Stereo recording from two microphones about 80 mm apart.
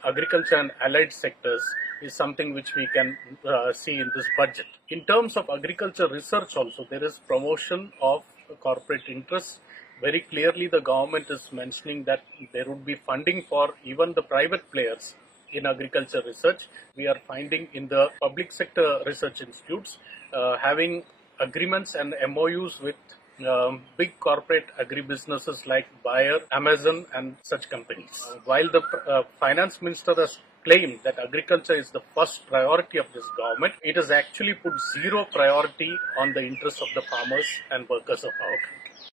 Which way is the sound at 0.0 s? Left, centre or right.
Left.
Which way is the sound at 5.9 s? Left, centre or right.
Left.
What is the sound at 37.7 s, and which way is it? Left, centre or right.
Speech, left.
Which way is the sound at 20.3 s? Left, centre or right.
Left.